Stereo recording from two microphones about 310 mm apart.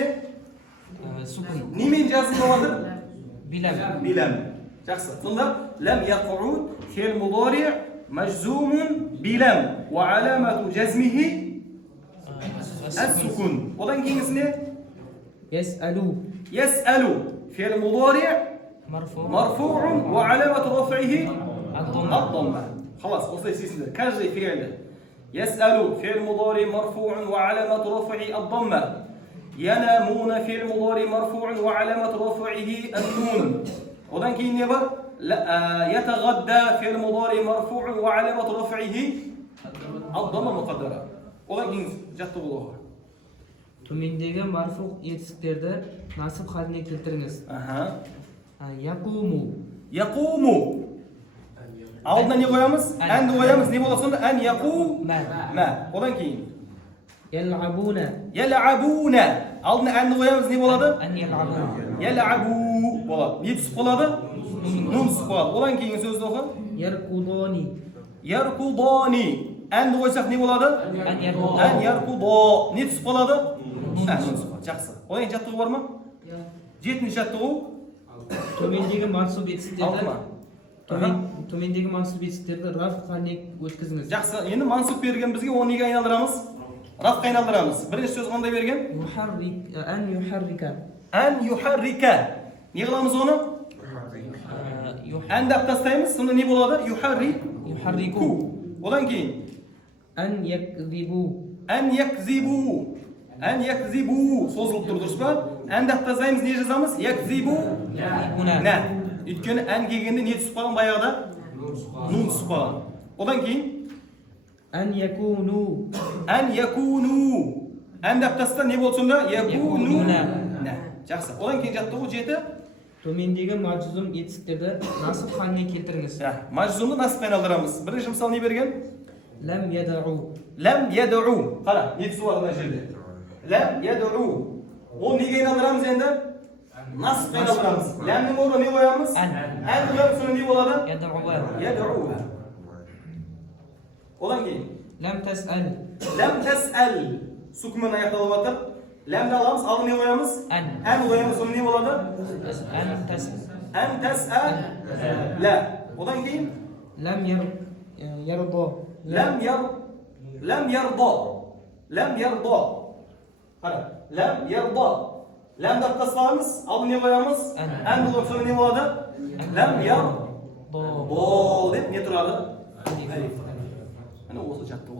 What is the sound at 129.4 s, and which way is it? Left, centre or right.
Speech, centre.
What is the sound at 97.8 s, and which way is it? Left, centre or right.
A woman's voice, centre.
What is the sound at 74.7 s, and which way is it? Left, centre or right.
A man's voice, centre.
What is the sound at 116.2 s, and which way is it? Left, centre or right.
A man's voice, centre.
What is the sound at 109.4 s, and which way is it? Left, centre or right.
A man's voice, centre.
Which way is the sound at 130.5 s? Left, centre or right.
Centre.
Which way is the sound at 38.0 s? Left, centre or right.
Centre.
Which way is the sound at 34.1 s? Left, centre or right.
Centre.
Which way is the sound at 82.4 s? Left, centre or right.
Centre.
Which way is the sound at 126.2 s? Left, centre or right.
Centre.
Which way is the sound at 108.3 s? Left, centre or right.
Centre.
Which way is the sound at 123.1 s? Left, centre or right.
Centre.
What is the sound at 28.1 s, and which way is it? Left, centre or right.
Mantra, centre.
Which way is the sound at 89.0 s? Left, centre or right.
Centre.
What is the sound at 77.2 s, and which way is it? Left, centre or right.
A man's voice, centre.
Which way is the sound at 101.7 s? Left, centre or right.
Centre.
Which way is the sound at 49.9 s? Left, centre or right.
Centre.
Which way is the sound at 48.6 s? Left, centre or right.
Centre.